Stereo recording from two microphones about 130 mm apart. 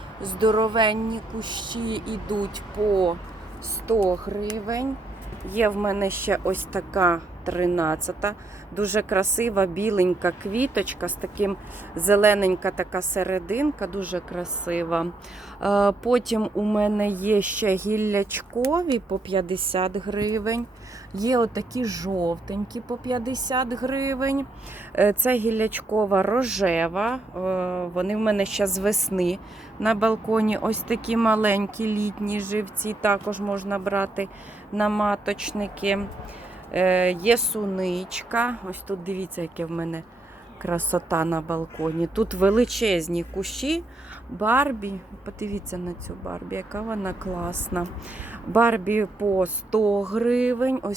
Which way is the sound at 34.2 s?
15° right (ahead or behind).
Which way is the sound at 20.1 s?
25° right (ahead or behind).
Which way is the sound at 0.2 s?
40° right (ahead or behind).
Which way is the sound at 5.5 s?
15° right (ahead or behind).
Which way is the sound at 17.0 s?
15° right (ahead or behind).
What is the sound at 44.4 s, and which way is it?
Speech, 15° right (ahead or behind).